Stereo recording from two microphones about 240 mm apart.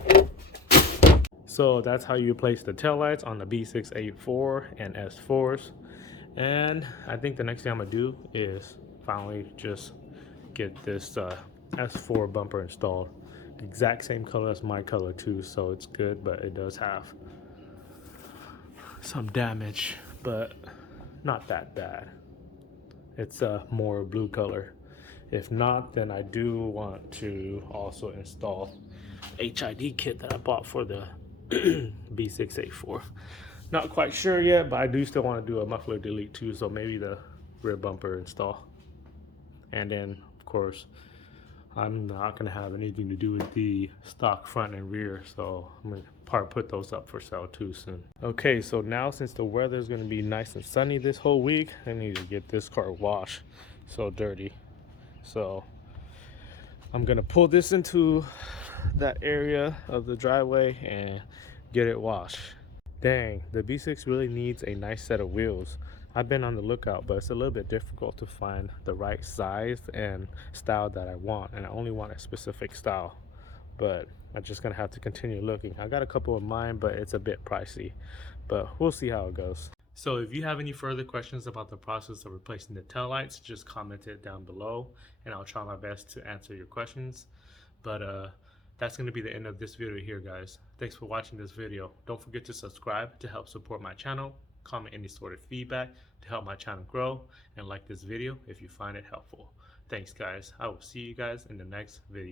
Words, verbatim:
So that's how you place the taillights on the B six eighty-four and S fours. And I think the next thing I'm gonna do is finally just get this uh, S four bumper installed. Exact same color as my color too, so it's good, but it does have some damage, but not that bad. It's a more blue color. If not, then I do want to also install H I D kit that I bought for the B six eighty-four. Not quite sure yet, but I do still want to do a muffler delete too, so maybe the rear bumper install. And then of course I'm not going to have anything to do with the stock front and rear, so I'm going to probably put those up for sale too soon. Okay, so now since the weather is going to be nice and sunny this whole week, I need to get this car washed. So dirty. So I'm going to pull this into that area of the driveway and get it washed. Dang, the B six really needs a nice set of wheels. I've been on the lookout, but it's a little bit difficult to find the right size and style that I want, and I only want a specific style. But I'm just gonna have to continue looking. I got a couple in mind, but it's a bit pricey, but we'll see how it goes. So if you have any further questions about the process of replacing the taillights, just comment it down below and I'll try my best to answer your questions. But uh that's going to be the end of this video here, guys. Thanks for watching this video. Don't forget to subscribe to help support my channel, comment any sort of feedback to help my channel grow, and like this video if you find it helpful. Thanks, guys. I will see you guys in the next video.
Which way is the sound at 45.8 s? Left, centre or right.
Centre.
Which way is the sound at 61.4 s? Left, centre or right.
Centre.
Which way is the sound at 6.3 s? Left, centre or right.
Left.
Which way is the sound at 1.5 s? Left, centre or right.
Centre.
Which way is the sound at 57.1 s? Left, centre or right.
Left.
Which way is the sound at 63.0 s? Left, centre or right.
Centre.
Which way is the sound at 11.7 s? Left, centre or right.
Centre.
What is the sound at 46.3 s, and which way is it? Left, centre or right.
Speech, centre.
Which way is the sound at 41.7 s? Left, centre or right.
Left.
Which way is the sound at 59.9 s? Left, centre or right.
Centre.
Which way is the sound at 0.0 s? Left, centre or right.
Left.